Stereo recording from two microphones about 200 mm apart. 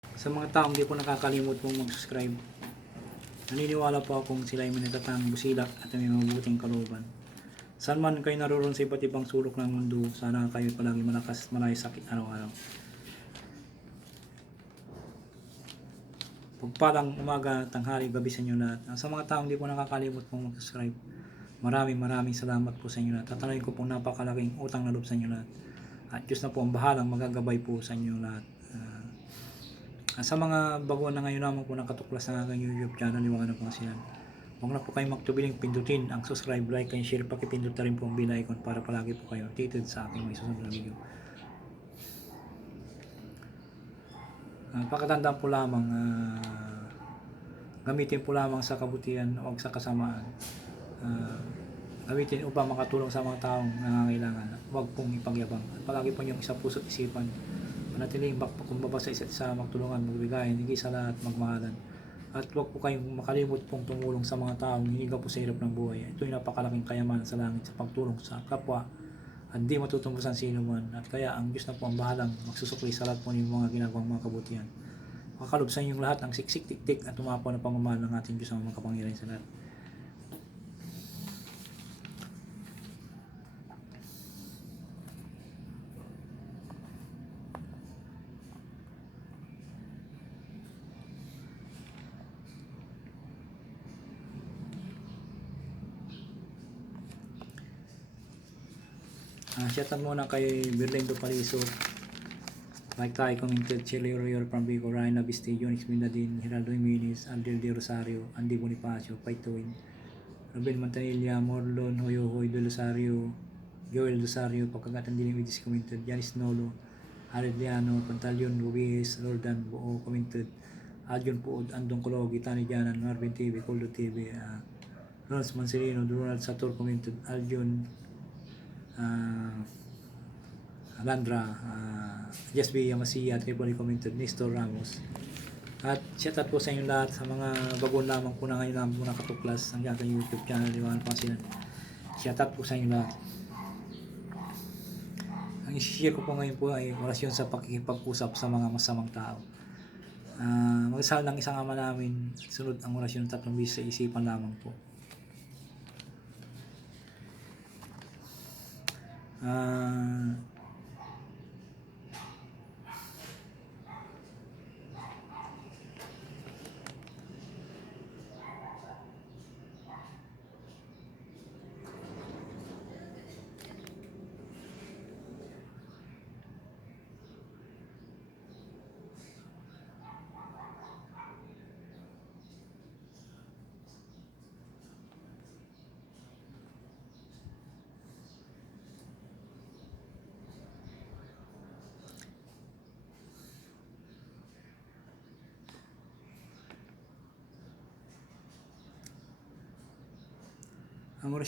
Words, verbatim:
Sa mga taong di po nakakalimot pong mag-subscribe, naniniwala po akong sila ay manitatang busilak at may mabuting kalooban. Saan man kayo naroon sa iba't ibang sulok ng mundo, sana kayo palagi malakas at malay sakit araw-araw. Pagpalang umaga, tanghali, gabi sa inyo lahat. Sa mga taong di po nakakalimot pong mag-subscribe, maraming maraming salamat po sa inyo lahat. Tatanungin ko pong napakalaking utang na loob sa inyo lahat. At Diyos na po ang bahalang magagabay po sa inyo lahat. Uh, sa mga baguhan na ngayon naman po nakatuklas ng aking YouTube channel, Liwanag ng Pangasinan, huwag na po kayong magtubiling pindutin ang subscribe, like, and share. Pakipindut na rin po ang bell icon para palagi po kayo updated sa aking may susunod na video. Uh, pakatandaan po lamang, uh, gamitin po lamang sa kabutihan o sa kasamaan. Uh, gamitin upang makatulong sa mga taong nangangailangan. Huwag pong ipagyabang. At palagi po niyong isa puso't isipan. Manatiling bakbakumbaba sa isa't isa, magtulungan, magbigayan, hindi sa lahat, magmahalan. At huwag po kayong makalimot pong tumulong sa mga taong hinigaw po sa hirap ng buhay. Ito ay napakalaking kayamanan sa langit sa pagtulong sa kapwa at di matutumbusan sino man. At kaya ang Diyos na po ang bahalang magsusukli sa lahat po ng mga ginagawang mga kabutihan. Makakalob sa inyong lahat ang siksik, tik-tik at tumapo na pangmamahal ng ating Diyos ang mga kapangyarihan sa lahat. Uh, shout out muna kay Berlindo Paliso, like tayo commented, Chile Royor from Bico, Ryan Abiste, Jonix Mindadin, Geraldo Jimenez, Andel De Rosario, Andy Bonifacio, Paitoin, Ruben Montanilla, Morlon, Hoyohoy De Rosario, Joel Rosario, Pagkagatan din yung videos commented, Yanis Nolo, Arediano, Pantalion, Rubies, Roldan, Buo commented, Adjon Puod, Andong Kologi, Tani Janan, Marvin T V, Coldo T V, uh, Ronald Mancerino, Donald Sator commented, Aljon, Uh, Alandra, uh, Jesby Yamasiya, Tripoli commented, Nestor Ramos. At shout out po sa inyo lahat sa mga bagoon lamang po na ngayon lamang po nakatuklas ang aking YouTube channel, Liwanag ng Pangasinan. Shout out po sa inyo lahat. Ang isi-share ko po ngayon po ay orasyon sa pakikipag-usap sa mga masamang tao. Uh, Magsal ng isang ama namin, sunod ang orasyon ng tatlong bis sa isipan lamang po. Uh, Ang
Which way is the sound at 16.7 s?
Centre (ahead or behind).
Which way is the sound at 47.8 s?
10° left (ahead or behind).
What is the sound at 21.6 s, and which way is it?
A man's voice, 5° left (ahead or behind).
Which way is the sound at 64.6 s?
15° left (ahead or behind).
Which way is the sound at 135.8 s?
5° left (ahead or behind).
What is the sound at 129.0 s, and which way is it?
Speech, 5° left (ahead or behind).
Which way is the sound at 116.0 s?
5° left (ahead or behind).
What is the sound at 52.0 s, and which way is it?
A man's voice, 10° left (ahead or behind).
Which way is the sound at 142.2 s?
5° left (ahead or behind).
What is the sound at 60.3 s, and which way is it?
A man's voice, 10° left (ahead or behind).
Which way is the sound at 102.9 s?
5° left (ahead or behind).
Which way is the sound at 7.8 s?
Centre (ahead or behind).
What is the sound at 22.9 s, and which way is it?
Speech, 5° left (ahead or behind).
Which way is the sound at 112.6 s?
5° left (ahead or behind).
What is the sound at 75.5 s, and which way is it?
Speech, 15° left (ahead or behind).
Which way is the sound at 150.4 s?
10° left (ahead or behind).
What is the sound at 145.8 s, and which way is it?
Speech, 10° left (ahead or behind).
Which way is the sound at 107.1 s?
5° left (ahead or behind).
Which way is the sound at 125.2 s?
5° left (ahead or behind).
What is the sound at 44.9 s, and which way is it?
A man's voice, 10° left (ahead or behind).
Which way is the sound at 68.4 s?
15° left (ahead or behind).